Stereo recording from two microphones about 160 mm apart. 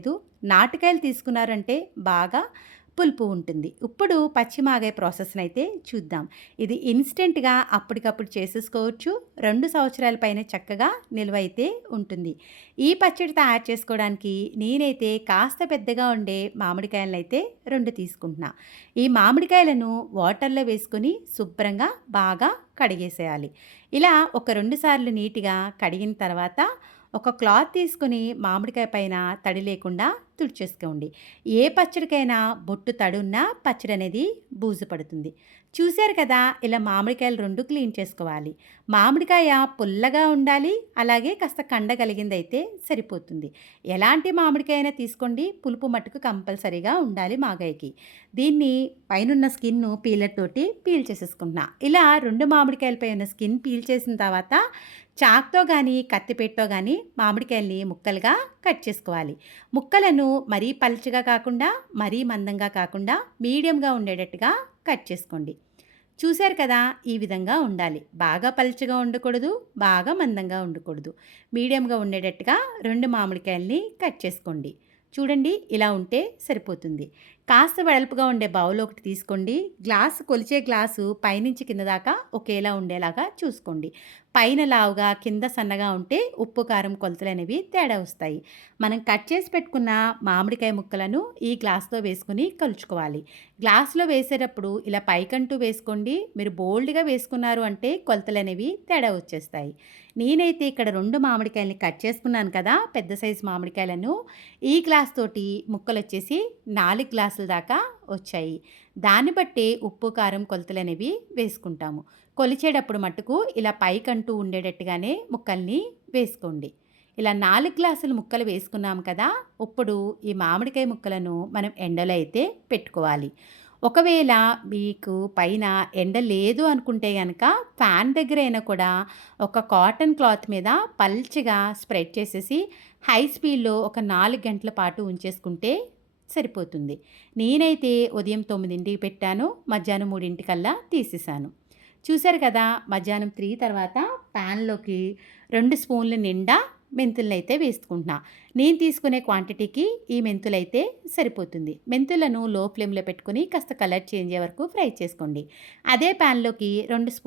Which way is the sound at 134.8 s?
45° right (ahead or behind).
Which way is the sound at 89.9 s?
75° right (ahead or behind).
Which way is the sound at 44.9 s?
50° right (ahead or behind).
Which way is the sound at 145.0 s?
45° right (ahead or behind).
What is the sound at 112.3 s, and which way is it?
A woman's voice, 45° right (ahead or behind).